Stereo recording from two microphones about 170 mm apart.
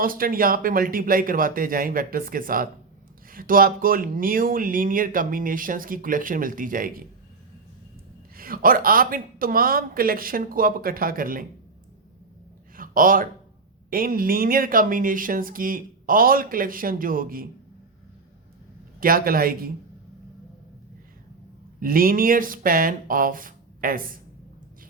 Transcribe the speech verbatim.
Constant यहाँ पे multiply करवाते जाएं वेक्टर्स के साथ तो आपको न्यू लीनियर कॉम्बिनेशंस की कलेक्शन मिलती जाएगी और आप इन तमाम कलेक्शन को आप इकट्ठा कर लें और इन लीनियर कॉम्बिनेशंस की ऑल कलेक्शन जो होगी क्या कहलाएगी? Linear span of S.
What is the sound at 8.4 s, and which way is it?
Speech, 60° right (ahead or behind).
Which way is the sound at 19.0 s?
60° right (ahead or behind).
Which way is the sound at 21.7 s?
60° right (ahead or behind).